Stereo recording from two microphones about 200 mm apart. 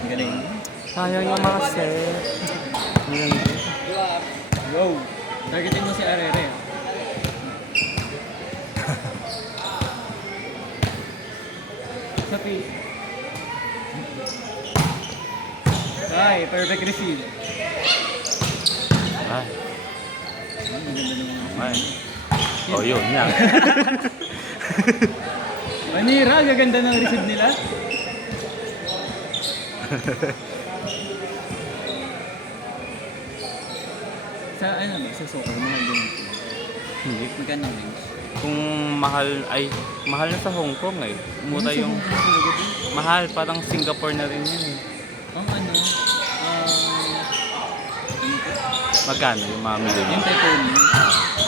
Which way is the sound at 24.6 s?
Centre (ahead or behind).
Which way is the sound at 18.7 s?
Centre (ahead or behind).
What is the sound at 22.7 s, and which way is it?
Speech, 10° left (ahead or behind).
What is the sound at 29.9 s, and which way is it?
Speech, 5° left (ahead or behind).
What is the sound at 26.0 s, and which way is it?
Speech, 55° left (ahead or behind).